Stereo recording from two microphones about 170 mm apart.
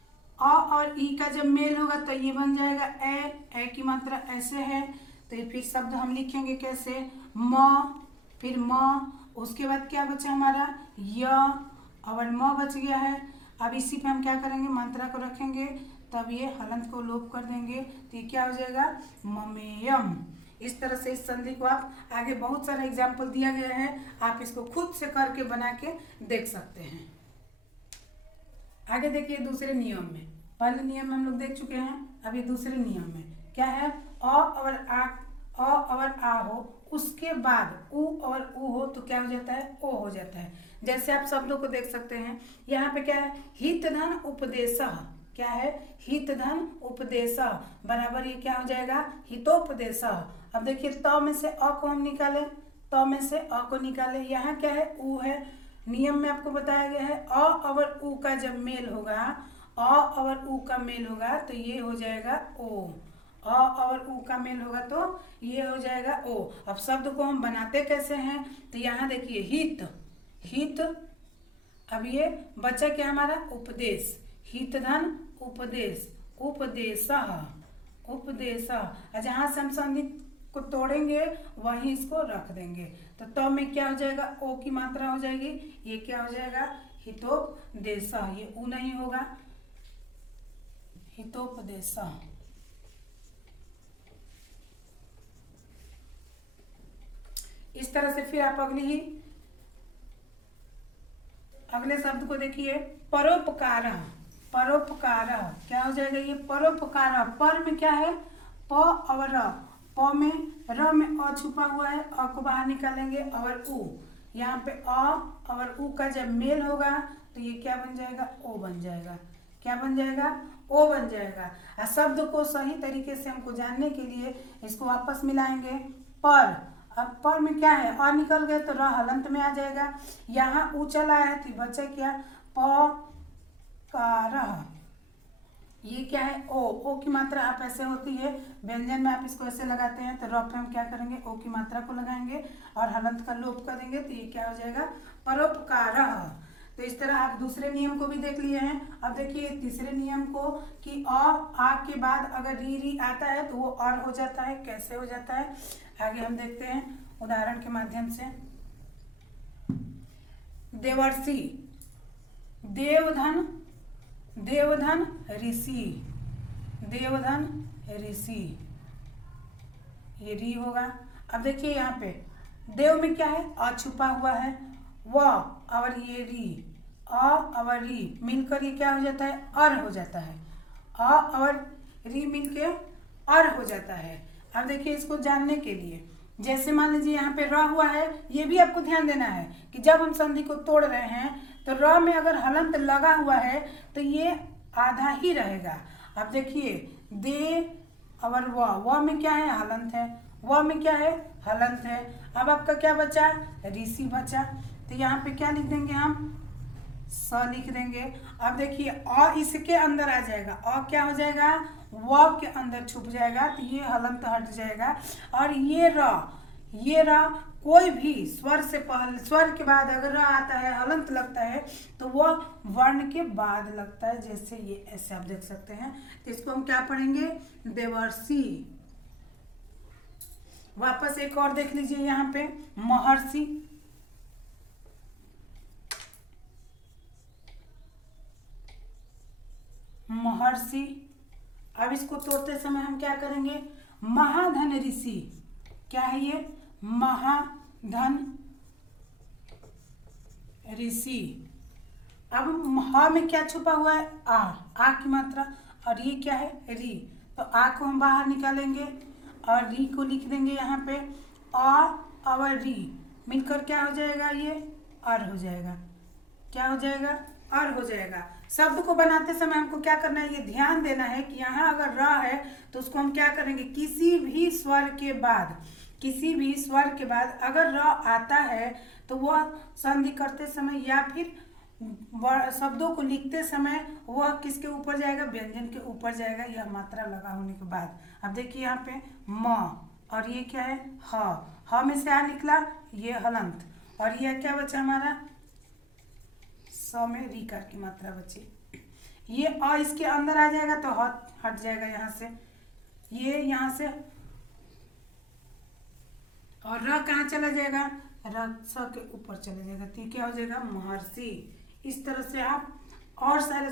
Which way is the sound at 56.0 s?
45° left (ahead or behind).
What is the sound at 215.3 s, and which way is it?
A woman's voice, 35° left (ahead or behind).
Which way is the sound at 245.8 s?
40° left (ahead or behind).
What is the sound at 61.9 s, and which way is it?
Speech, 40° left (ahead or behind).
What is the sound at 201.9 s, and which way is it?
A woman's voice, 35° left (ahead or behind).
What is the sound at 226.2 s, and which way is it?
A woman's voice, 65° left (ahead or behind).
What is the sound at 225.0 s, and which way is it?
A woman's voice, 55° left (ahead or behind).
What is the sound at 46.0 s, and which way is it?
A woman's voice, 45° left (ahead or behind).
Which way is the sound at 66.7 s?
40° left (ahead or behind).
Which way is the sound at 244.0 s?
50° left (ahead or behind).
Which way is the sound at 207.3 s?
35° left (ahead or behind).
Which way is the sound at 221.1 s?
40° left (ahead or behind).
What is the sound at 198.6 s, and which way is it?
A woman's voice, 30° left (ahead or behind).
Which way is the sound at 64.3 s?
50° left (ahead or behind).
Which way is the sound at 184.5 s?
40° left (ahead or behind).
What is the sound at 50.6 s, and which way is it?
A woman's voice, 45° left (ahead or behind).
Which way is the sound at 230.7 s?
55° left (ahead or behind).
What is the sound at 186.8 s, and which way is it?
A woman's voice, 30° left (ahead or behind).